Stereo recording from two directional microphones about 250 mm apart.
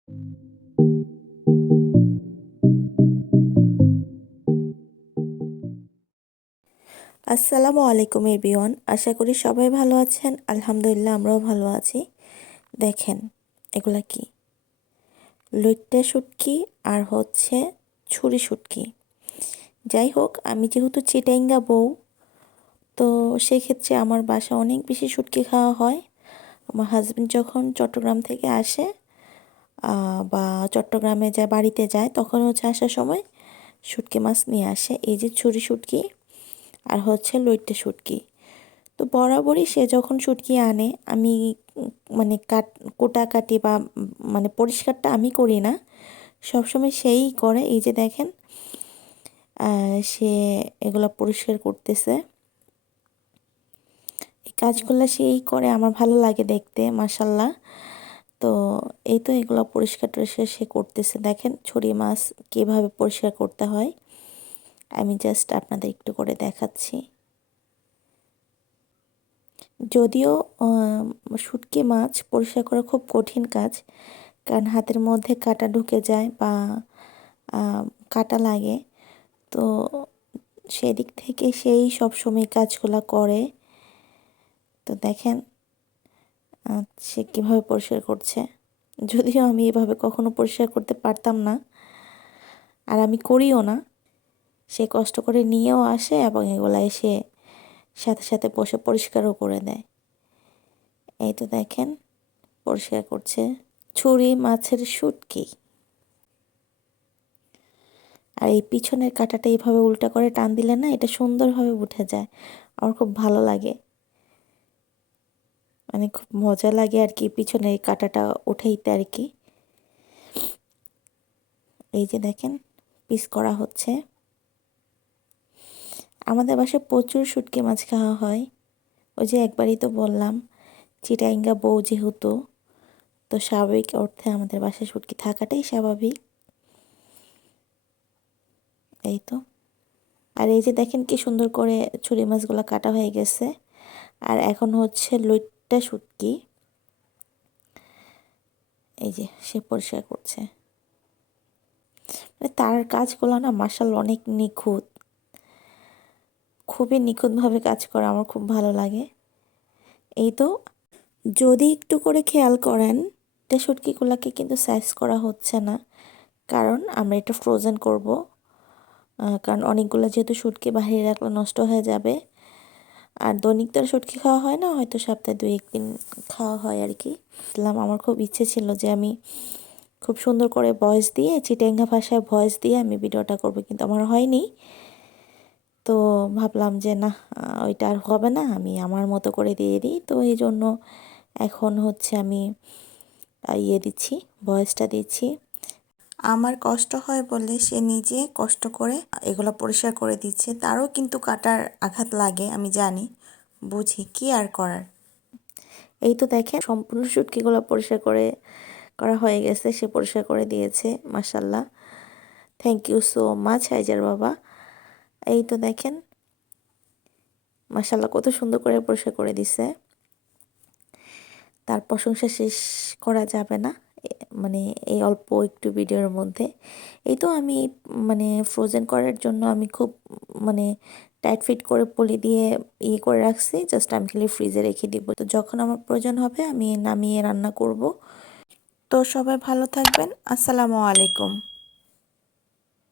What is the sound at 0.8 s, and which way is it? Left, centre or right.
Music, centre.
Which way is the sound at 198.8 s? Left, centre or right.
Centre.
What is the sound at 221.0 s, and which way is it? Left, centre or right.
Speech, left.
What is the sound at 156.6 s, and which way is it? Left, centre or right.
Speech, left.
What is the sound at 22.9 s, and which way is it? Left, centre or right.
Speech, left.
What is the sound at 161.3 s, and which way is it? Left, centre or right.
Speech, left.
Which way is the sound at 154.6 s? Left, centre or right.
Left.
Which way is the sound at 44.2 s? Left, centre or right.
Left.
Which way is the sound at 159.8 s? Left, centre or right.
Left.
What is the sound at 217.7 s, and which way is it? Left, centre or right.
Speech, left.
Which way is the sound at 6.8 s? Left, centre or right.
Left.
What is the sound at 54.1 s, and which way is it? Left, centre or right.
Speech, left.